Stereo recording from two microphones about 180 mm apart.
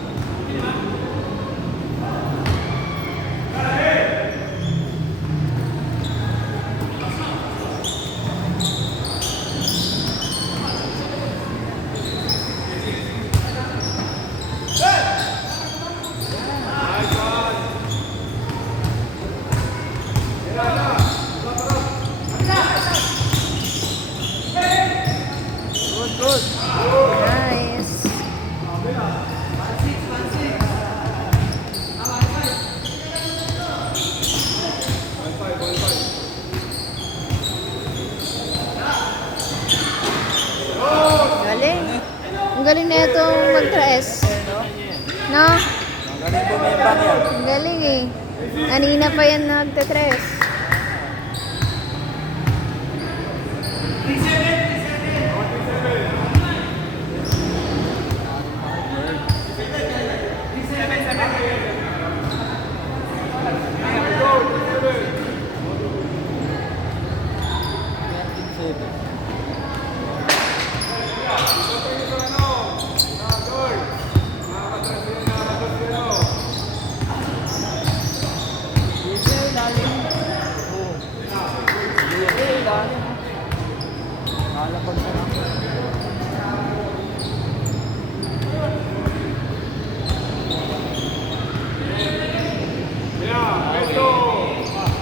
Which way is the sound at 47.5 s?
20° left (ahead or behind).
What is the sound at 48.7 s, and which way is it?
A woman's voice, 15° left (ahead or behind).